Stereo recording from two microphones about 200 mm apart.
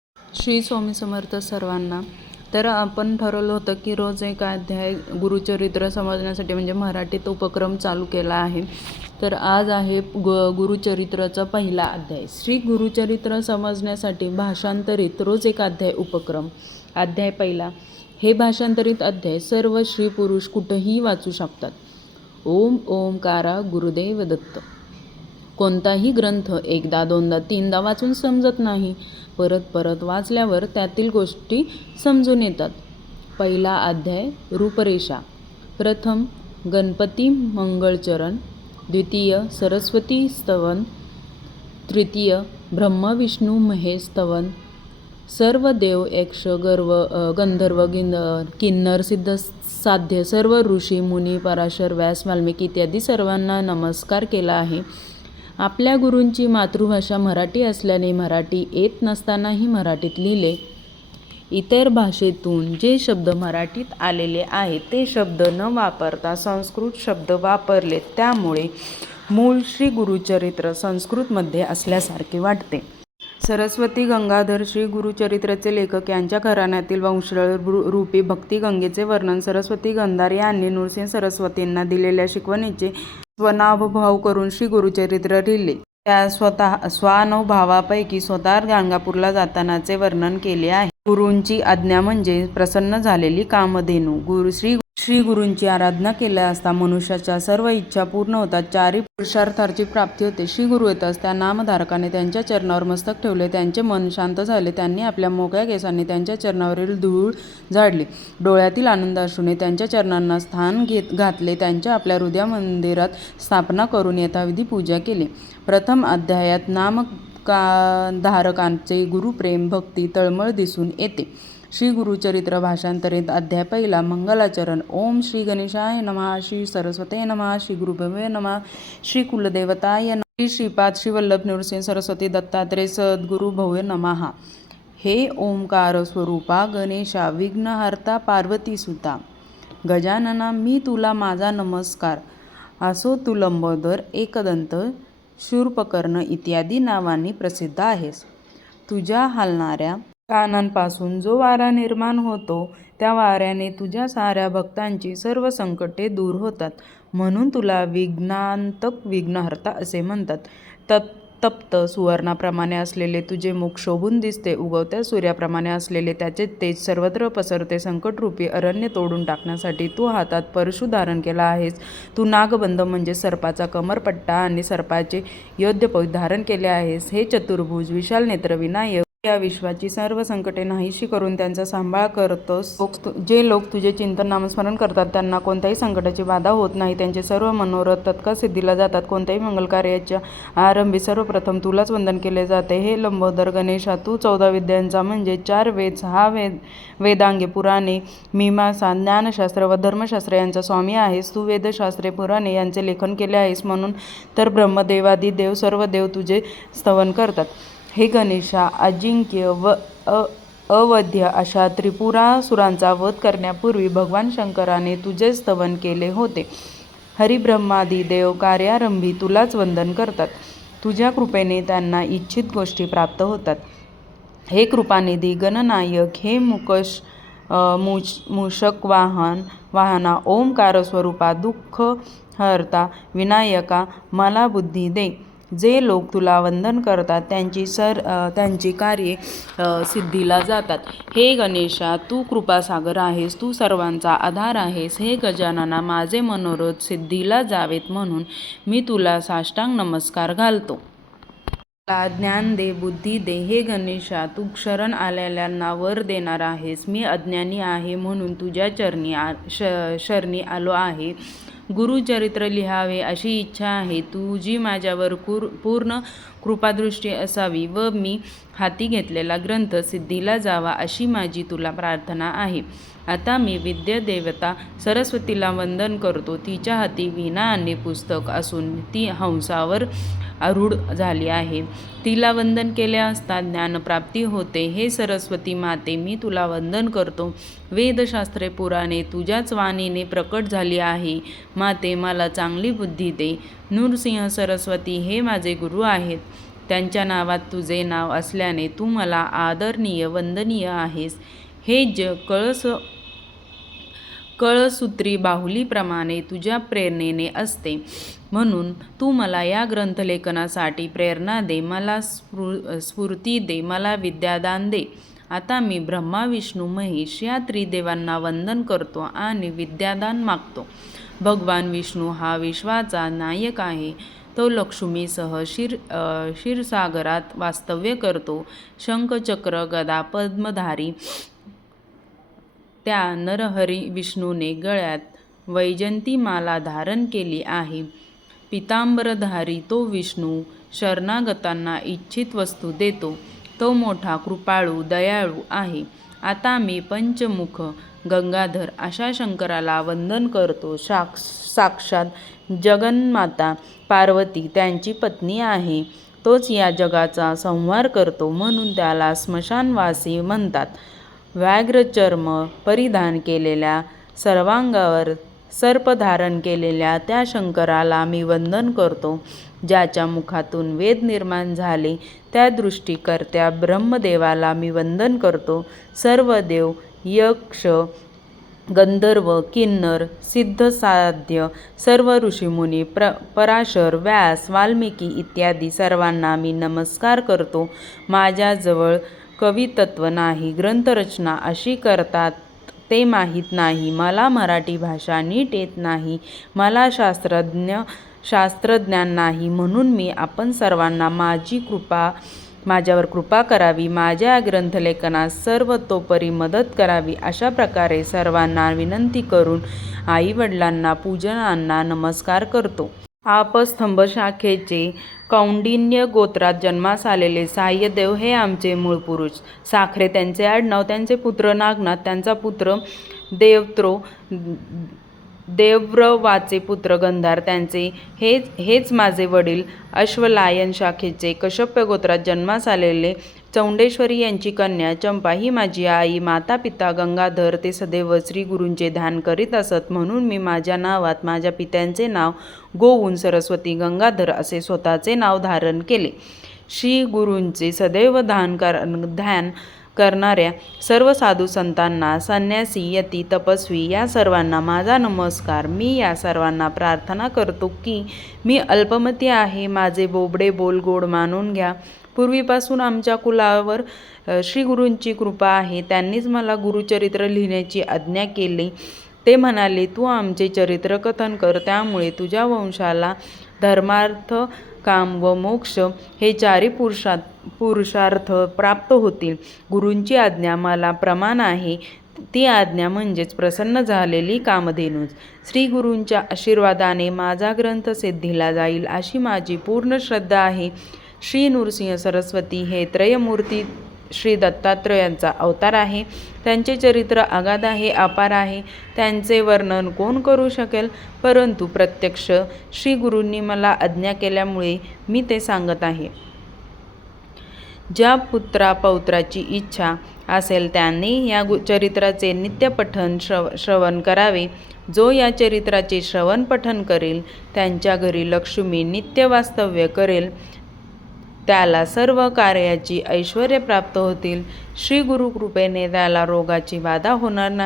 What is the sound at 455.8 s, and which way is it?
A woman's voice, centre (ahead or behind).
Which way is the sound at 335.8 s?
Centre (ahead or behind).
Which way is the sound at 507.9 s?
Centre (ahead or behind).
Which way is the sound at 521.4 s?
Centre (ahead or behind).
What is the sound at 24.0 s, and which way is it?
A woman's voice, 25° left (ahead or behind).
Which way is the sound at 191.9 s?
5° left (ahead or behind).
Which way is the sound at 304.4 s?
Centre (ahead or behind).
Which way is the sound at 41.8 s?
25° left (ahead or behind).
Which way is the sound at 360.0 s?
Centre (ahead or behind).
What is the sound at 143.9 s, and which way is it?
A woman's voice, 15° left (ahead or behind).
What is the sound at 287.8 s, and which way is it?
A woman's voice, centre (ahead or behind).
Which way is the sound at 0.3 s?
20° left (ahead or behind).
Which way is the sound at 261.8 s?
Centre (ahead or behind).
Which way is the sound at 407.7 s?
5° left (ahead or behind).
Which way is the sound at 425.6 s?
5° left (ahead or behind).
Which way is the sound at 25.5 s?
20° left (ahead or behind).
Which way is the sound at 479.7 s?
Centre (ahead or behind).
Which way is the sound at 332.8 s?
5° left (ahead or behind).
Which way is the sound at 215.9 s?
10° left (ahead or behind).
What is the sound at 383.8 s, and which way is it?
Speech, 5° left (ahead or behind).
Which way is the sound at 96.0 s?
15° left (ahead or behind).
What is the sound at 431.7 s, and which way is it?
A woman's voice, centre (ahead or behind).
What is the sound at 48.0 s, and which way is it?
Speech, 20° left (ahead or behind).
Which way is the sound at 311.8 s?
5° left (ahead or behind).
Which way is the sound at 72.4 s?
Centre (ahead or behind).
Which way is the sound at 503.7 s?
Centre (ahead or behind).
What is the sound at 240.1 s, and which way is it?
Speech, 10° left (ahead or behind).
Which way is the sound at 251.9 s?
15° left (ahead or behind).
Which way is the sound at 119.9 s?
20° left (ahead or behind).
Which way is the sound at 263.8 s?
5° left (ahead or behind).